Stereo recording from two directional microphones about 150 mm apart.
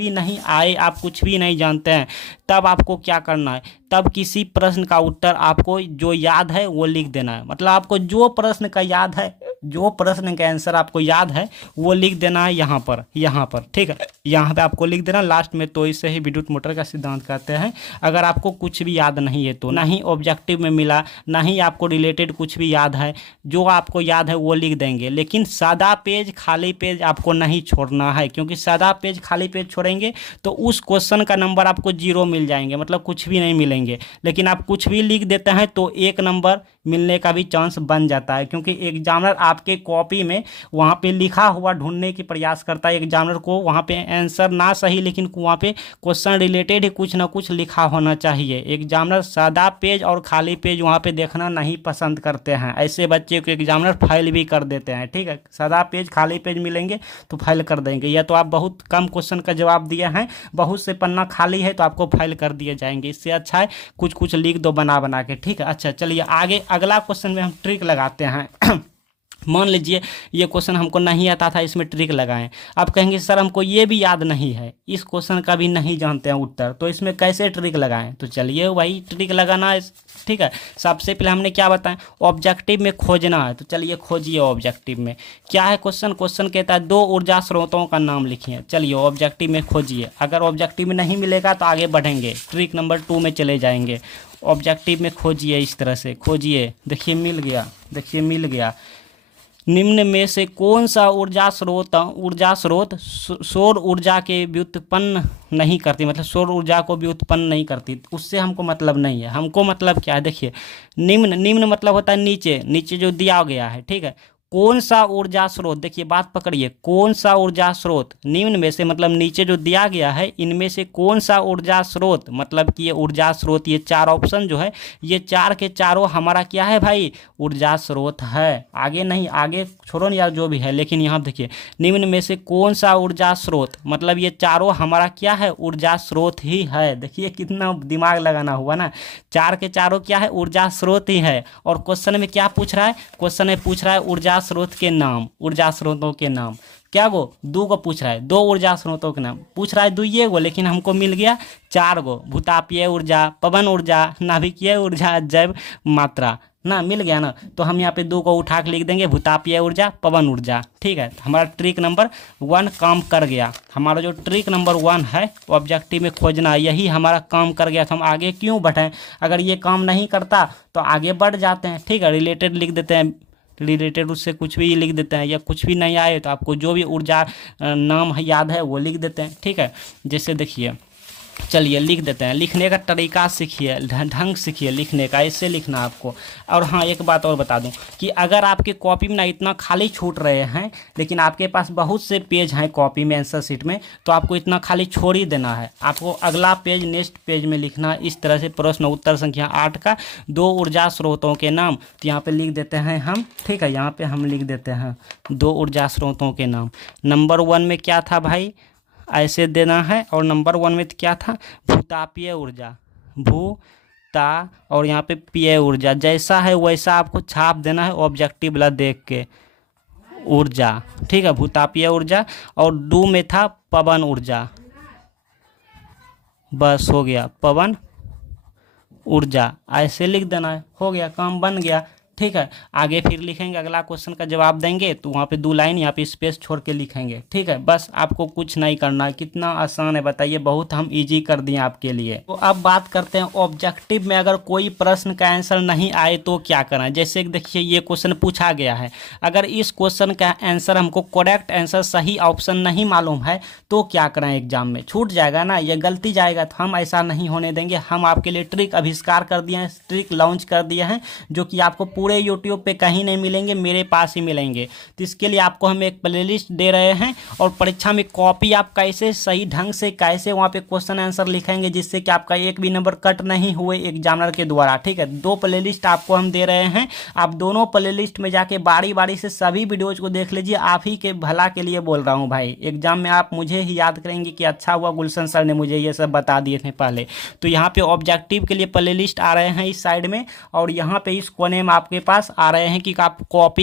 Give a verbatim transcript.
भी नहीं आए, आप कुछ भी नहीं जानते हैं, तब आपको क्या करना है, तब किसी प्रश्न का उत्तर आपको जो याद है वो लिख देना है। मतलब आपको जो प्रश्न का याद है, जो प्रश्न का आंसर आपको याद है वो लिख देना है यहाँ पर, यहाँ पर, ठीक है, यहाँ पे आपको लिख देना लास्ट में। तो इसे ही विद्युत मोटर का सिद्धांत कहते हैं। अगर आपको कुछ भी याद नहीं है तो, ना ही ऑब्जेक्टिव में मिला, ना ही आपको रिलेटेड कुछ भी याद है, जो आपको याद है वो लिख देंगे। लेकिन सादा पेज, खाली पेज आपको नहीं छोड़ना है, क्योंकि सादा पेज, खाली पेज छोड़ेंगे तो उस क्वेश्चन का नंबर आपको जीरो मिल जाएंगे, मतलब कुछ भी नहीं मिलेंगे। लेकिन आप कुछ भी लिख देते हैं तो एक नंबर मिलने का भी चांस बन जाता है, क्योंकि एग्जामिनर आपके कॉपी में वहाँ पे लिखा हुआ ढूंढने की प्रयास करता है। एग्जामिनर को वहाँ पे आंसर ना सही, लेकिन वहाँ पे क्वेश्चन रिलेटेड ही कुछ ना कुछ लिखा होना चाहिए। एग्जामिनर सादा पेज और खाली पेज वहाँ पे देखना नहीं पसंद करते हैं, ऐसे बच्चे को एग्जामिनर फाइल भी कर देते हैं, ठीक है। सादा पेज, खाली पेज मिलेंगे तो फाइल कर देंगे, या तो आप बहुत कम क्वेश्चन का जवाब दिए हैं, बहुत से पन्ना खाली है तो आपको फाइल कर दिए जाएंगे। इससे अच्छा है कुछ कुछ लिख दो बना बना के, ठीक है। अच्छा चलिए आगे अगला क्वेश्चन में हम ट्रिक लगाते हैं। मान लीजिए ये क्वेश्चन हमको नहीं आता था, इसमें ट्रिक लगाएं। आप कहेंगे सर हमको ये भी याद नहीं है, इस क्वेश्चन का भी नहीं जानते हैं उत्तर, तो इसमें कैसे ट्रिक लगाएं? तो चलिए वही ट्रिक लगाना है, ठीक है। सबसे पहले हमने क्या बताया, ऑब्जेक्टिव में खोजना है। तो चलिए खोजिए ऑब्जेक्टिव में क्या है क्वेश्चन। क्वेश्चन कहता है दो ऊर्जा स्रोतों का नाम लिखिए। चलिए ऑब्जेक्टिव में खोजिए। अगर ऑब्जेक्टिव में नहीं मिलेगा तो आगे बढ़ेंगे, ट्रिक नंबर टू में चले जाएंगे। ऑब्जेक्टिव में खोजिए, इस तरह से खोजिए। देखिए मिल गया, देखिए मिल गया। निम्न में से कौन सा ऊर्जा स्रोत ऊर्जा स्रोत सौर ऊर्जा के व्युत्पन्न नहीं करती, मतलब सौर ऊर्जा को व्युत्पन्न नहीं करती। उससे हमको मतलब नहीं है, हमको मतलब क्या है, देखिए निम्न, निम्न मतलब होता है नीचे, नीचे जो दिया गया है, ठीक है। कौन सा ऊर्जा स्रोत, देखिए बात पकड़िए, कौन सा ऊर्जा स्रोत निम्न में से, मतलब नीचे जो दिया गया है इनमें से कौन सा ऊर्जा स्रोत, मतलब कि ये ऊर्जा स्रोत, ये चार ऑप्शन जो है ये चार के चारों हमारा क्या है भाई, ऊर्जा स्रोत है। आगे नहीं, आगे छोड़ो ना यार जो भी है, लेकिन यहाँ देखिए निम्न में से कौन सा ऊर्जा स्रोत, मतलब ये चारों हमारा क्या है, ऊर्जा स्रोत ही है। देखिए कितना दिमाग लगाना हुआ ना, चार के चारों क्या है, ऊर्जा स्रोत ही है। और क्वेश्चन में क्या पूछ रहा है, क्वेश्चन में पूछ रहा है ऊर्जा स्रोत के नाम, ऊर्जा स्रोतों के नाम। क्या गो, दो को पूछ रहा है, दो ऊर्जा स्रोतों के नाम पूछ रहा है, दो ये गो, लेकिन हमको मिल गया चार गो, भूतापीय ऊर्जा, पवन ऊर्जा, नाभिकीय ऊर्जा, जैव मात्रा ना, मिल गया ना। तो हम यहाँ पे दो को उठा के लिख देंगे, भूतापीय ऊर्जा, पवन ऊर्जा, ठीक है। हमारा ट्रिक नंबर वन काम कर गया। हमारा जो ट्रिक नंबर वन है ऑब्जेक्टिव में खोजना, यही हमारा काम कर गया। तो हम आगे क्यों बढ़ें, अगर ये काम नहीं करता तो आगे बढ़ जाते हैं, ठीक है। रिलेटेड लिख देते हैं, रिलेटेड उससे कुछ भी लिख देते हैं, या कुछ भी नहीं आए तो आपको जो भी ऊर्जा नाम है याद है वो लिख देते हैं, ठीक है। जैसे देखिए चलिए लिख देते हैं, लिखने का तरीका सीखिए, ढंग सीखिए लिखने का, इससे लिखना आपको। और हाँ एक बात और बता दूं कि अगर आपके कॉपी में ना इतना खाली छूट रहे हैं, लेकिन आपके पास बहुत से पेज हैं कॉपी में, आंसर शीट में, तो आपको इतना खाली छोड़ ही देना है। आपको अगला पेज नेक्स्ट पेज में लिखना इस तरह से, प्रश्न उत्तर संख्या आठ का दो ऊर्जा स्रोतों के नाम। तो यहाँ पर लिख देते हैं हम, ठीक है, यहाँ पर हम लिख देते हैं दो ऊर्जा स्रोतों के नाम। नंबर वन में क्या था भाई, ऐसे देना है, और नंबर वन में क्या था, भूतापीय ऊर्जा, भूता, और यहाँ पे पीय ऊर्जा, जैसा है वैसा आपको छाप देना है ऑब्जेक्टिव वाला देख के, ऊर्जा, ठीक है, भूतापीय ऊर्जा। और दो में था पवन ऊर्जा, बस हो गया, पवन ऊर्जा, ऐसे लिख देना है, हो गया, काम बन गया, ठीक है। आगे फिर लिखेंगे, अगला क्वेश्चन का जवाब देंगे तो वहाँ पे दो लाइन यहाँ पे स्पेस छोड़ के लिखेंगे, ठीक है। बस आपको कुछ नहीं करना है, कितना आसान है बताइए, बहुत हम इजी कर दिए आपके लिए। तो अब बात करते हैं ऑब्जेक्टिव में अगर कोई प्रश्न का आंसर नहीं आए तो क्या करना है। जैसे देखिए ये क्वेश्चन पूछा गया है, अगर इस क्वेश्चन का आंसर हमको करेक्ट आंसर सही ऑप्शन नहीं मालूम है तो क्या करें, एग्जाम में छूट जाएगा ना, ये गलती जाएगा। तो हम ऐसा नहीं होने देंगे, हम आपके लिए ट्रिक आविष्कार कर दिए हैं, ट्रिक लॉन्च कर दिए हैं, जो कि आपको पूरे यूट्यूब पे कहीं नहीं मिलेंगे, मेरे पास ही मिलेंगे। तो इसके लिए आपको हम एक प्लेलिस्ट दे रहे हैं, और परीक्षा में कॉपी आप कैसे सही ढंग से कैसे वहाँ पे क्वेश्चन आंसर लिखेंगे जिससे कि आपका एक भी नंबर कट नहीं हुए एग्जामिनर के द्वारा, ठीक है। दो प्लेलिस्ट आपको हम दे रहे हैं, आप दोनों प्लेलिस्ट में जाके बारी बारी से सभी वीडियोज को देख लीजिए। आप ही के भला के लिए बोल रहा हूँ भाई, एग्जाम में आप मुझे ही याद करेंगे कि अच्छा हुआ गुलशन सर ने मुझे ये सब बता दिए थे पहले। तो यहाँ पे ऑब्जेक्टिव के लिए प्लेलिस्ट आ रहे हैं इस साइड में, और यहाँ पे इस कोने में आपके पास आ रहे हैं कि आप कॉपी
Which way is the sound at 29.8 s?
35° left (ahead or behind).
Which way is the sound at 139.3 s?
40° left (ahead or behind).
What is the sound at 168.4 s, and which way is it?
Speech, 25° left (ahead or behind).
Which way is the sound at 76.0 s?
20° left (ahead or behind).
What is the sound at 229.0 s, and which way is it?
Speech, 60° left (ahead or behind).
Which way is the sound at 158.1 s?
40° left (ahead or behind).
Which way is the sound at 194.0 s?
40° left (ahead or behind).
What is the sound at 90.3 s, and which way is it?
Speech, 35° left (ahead or behind).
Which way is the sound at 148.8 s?
25° left (ahead or behind).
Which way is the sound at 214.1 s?
60° left (ahead or behind).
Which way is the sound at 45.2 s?
35° left (ahead or behind).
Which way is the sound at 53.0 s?
40° left (ahead or behind).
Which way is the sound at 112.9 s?
50° left (ahead or behind).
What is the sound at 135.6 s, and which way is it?
Speech, 50° left (ahead or behind).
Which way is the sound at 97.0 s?
30° left (ahead or behind).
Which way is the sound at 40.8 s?
35° left (ahead or behind).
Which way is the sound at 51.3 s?
20° left (ahead or behind).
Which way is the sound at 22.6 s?
40° left (ahead or behind).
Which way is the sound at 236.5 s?
25° left (ahead or behind).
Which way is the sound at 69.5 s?
40° left (ahead or behind).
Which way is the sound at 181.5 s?
45° left (ahead or behind).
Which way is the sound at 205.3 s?
55° left (ahead or behind).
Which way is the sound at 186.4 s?
45° left (ahead or behind).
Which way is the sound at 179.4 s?
40° left (ahead or behind).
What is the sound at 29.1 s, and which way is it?
Speech, 20° left (ahead or behind).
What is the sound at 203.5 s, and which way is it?
Speech, 20° left (ahead or behind).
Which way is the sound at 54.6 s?
20° left (ahead or behind).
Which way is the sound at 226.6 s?
60° left (ahead or behind).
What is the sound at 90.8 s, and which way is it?
Speech, 20° left (ahead or behind).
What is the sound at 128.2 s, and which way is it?
Speech, 25° left (ahead or behind).